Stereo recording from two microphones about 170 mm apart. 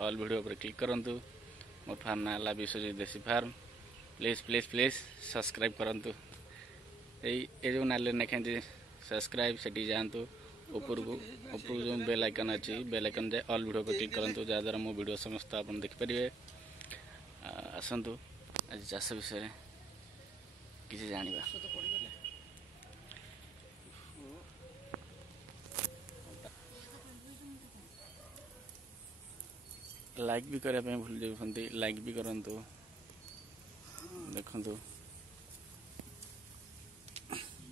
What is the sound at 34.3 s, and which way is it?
Speech, 20° right (ahead or behind).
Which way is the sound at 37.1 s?
30° right (ahead or behind).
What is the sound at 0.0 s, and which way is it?
A man's voice, 5° left (ahead or behind).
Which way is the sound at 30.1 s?
10° right (ahead or behind).